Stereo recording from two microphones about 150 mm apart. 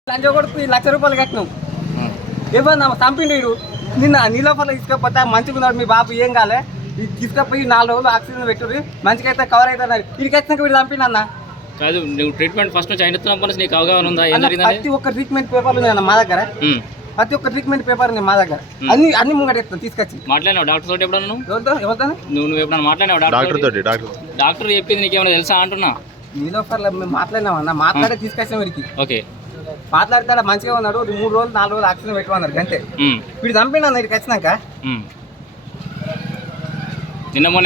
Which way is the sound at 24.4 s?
75° left (ahead or behind).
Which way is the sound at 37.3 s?
65° left (ahead or behind).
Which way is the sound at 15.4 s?
30° left (ahead or behind).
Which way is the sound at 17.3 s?
40° left (ahead or behind).